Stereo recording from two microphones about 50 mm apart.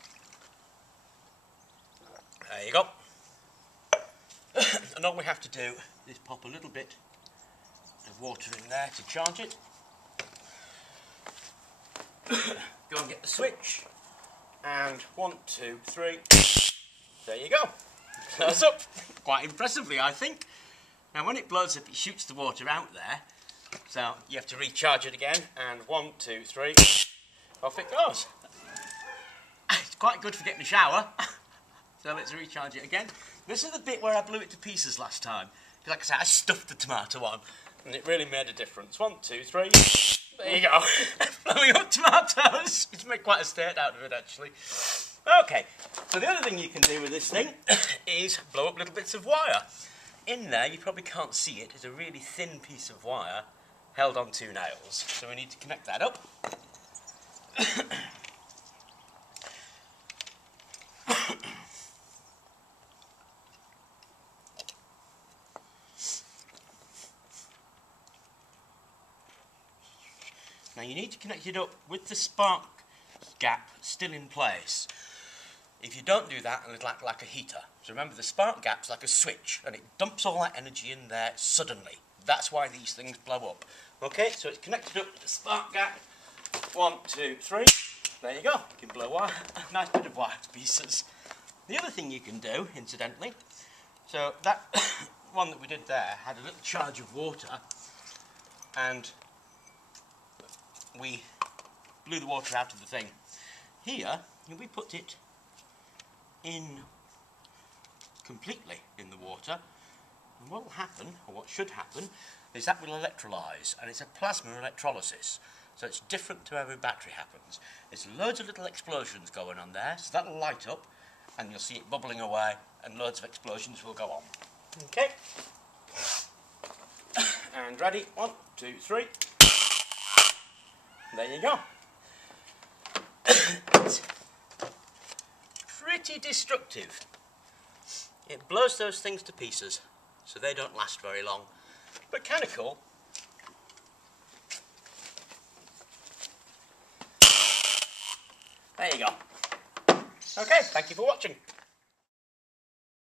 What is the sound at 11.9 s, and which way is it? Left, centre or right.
Speech, right.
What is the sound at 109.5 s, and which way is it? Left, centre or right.
Speech, centre.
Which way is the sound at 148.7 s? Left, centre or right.
Right.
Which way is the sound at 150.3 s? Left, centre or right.
Centre.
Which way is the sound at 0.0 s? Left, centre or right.
Centre.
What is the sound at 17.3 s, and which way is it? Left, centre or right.
Speech, right.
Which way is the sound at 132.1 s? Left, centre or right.
Right.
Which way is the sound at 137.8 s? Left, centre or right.
Centre.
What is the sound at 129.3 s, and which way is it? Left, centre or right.
Mechanisms, centre.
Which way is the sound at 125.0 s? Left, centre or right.
Centre.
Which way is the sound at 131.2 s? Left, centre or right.
Right.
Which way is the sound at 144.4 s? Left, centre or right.
Centre.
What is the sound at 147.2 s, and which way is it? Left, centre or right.
Mechanisms, centre.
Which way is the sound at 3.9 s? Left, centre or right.
Centre.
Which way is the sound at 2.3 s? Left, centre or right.
Centre.